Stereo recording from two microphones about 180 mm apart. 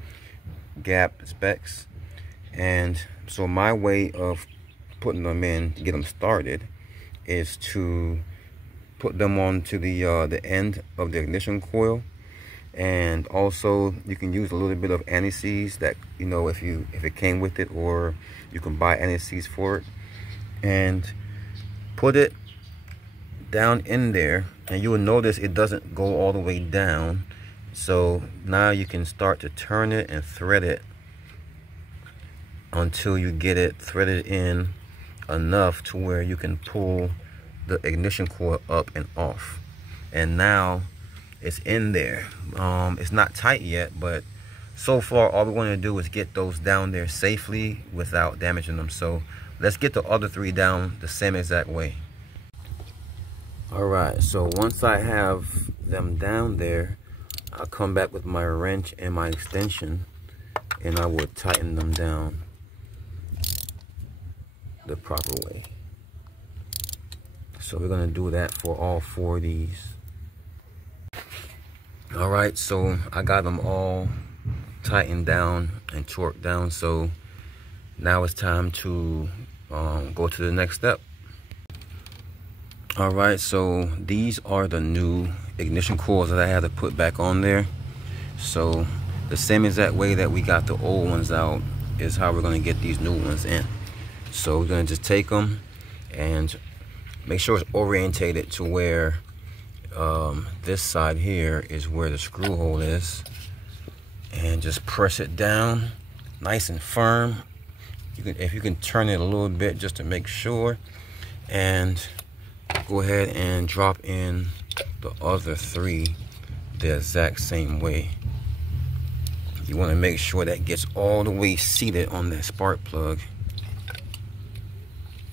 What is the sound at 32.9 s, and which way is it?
Speech, 15° left (ahead or behind).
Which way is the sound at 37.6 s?
Centre (ahead or behind).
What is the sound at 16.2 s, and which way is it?
Speech, 15° left (ahead or behind).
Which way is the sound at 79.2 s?
10° left (ahead or behind).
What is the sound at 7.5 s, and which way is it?
Speech, centre (ahead or behind).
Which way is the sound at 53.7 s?
15° right (ahead or behind).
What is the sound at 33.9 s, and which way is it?
Speech, 10° right (ahead or behind).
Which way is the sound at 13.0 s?
5° left (ahead or behind).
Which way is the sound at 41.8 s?
15° left (ahead or behind).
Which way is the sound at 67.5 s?
10° right (ahead or behind).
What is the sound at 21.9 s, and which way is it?
Speech, centre (ahead or behind).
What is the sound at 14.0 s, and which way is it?
Speech, 20° left (ahead or behind).